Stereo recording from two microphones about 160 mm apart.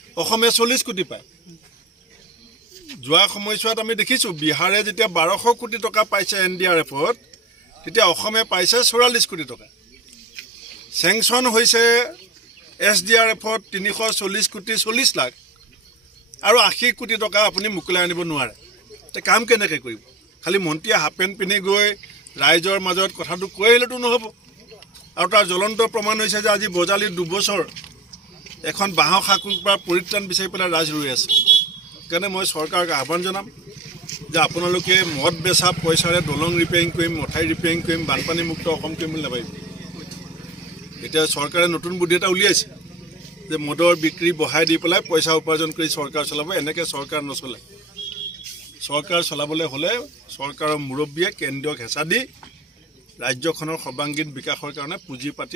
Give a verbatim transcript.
অসমীয়া চল্লিছ কোটি পায়। যোৱা সময়ছোৱাত আমি দেখিছোঁ বিহাৰে যেতিয়া বাৰশ কোটি টকা পাইছে এন ডি আৰ এফত, তেতিয়া অসমে পাইছে চৌৰাল্লিছ কোটি টকা। চেংচন হৈছে এছ ডি আৰ এফত তিনিশ চল্লিছ কোটি চল্লিছ লাখ আৰু আশী কোটি টকা আপুনি মোকলাই আনিব নোৱাৰে। এতিয়া কাম কেনেকৈ কৰিব? খালি মন্ত্ৰীয়ে হাফ পেণ্ট পিন্ধি গৈ ৰাইজৰ মাজত কথাটো কৈ আহিলেতো নহ'ব। আৰু তাৰ জ্বলন্ত প্ৰমাণ হৈছে যে আজি বজালিত দুবছৰ এখন বাঁহৰ সাঁকোৰ পৰা পৰিত্ৰাণ বিচাৰি পেলাই ৰাইজ ৰৈ আছে। সেইকাৰণে মই চৰকাৰক আহ্বান জনাম যে আপোনালোকে মদ বেচা পইচাৰে দলং ৰিপেয়াৰিং কৰিম, মথাউৰি ৰিপেয়াৰিং কৰিম, বানপানী মুক্ত অসম কৰিম বুলি নাভাবিব। এতিয়া চৰকাৰে নতুন বুদ্ধি এটা উলিয়াইছে যে মদৰ বিক্ৰী বঢ়াই দি পেলাই পইচা উপাৰ্জন কৰি চৰকাৰ চলাব। এনেকৈ চৰকাৰ নচলে। চৰকাৰ চলাবলৈ হ'লে চৰকাৰৰ মুৰব্বীয়ে কেন্দ্ৰীয়ক হেঁচা দি ৰাজ্যখনৰ সৰ্বাংগীন বিকাশৰ কাৰণে পুঁজি পাতি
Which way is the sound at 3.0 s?
30° left (ahead or behind).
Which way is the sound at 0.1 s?
25° left (ahead or behind).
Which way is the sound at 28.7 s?
20° left (ahead or behind).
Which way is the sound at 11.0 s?
25° left (ahead or behind).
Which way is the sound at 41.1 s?
25° left (ahead or behind).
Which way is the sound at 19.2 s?
20° left (ahead or behind).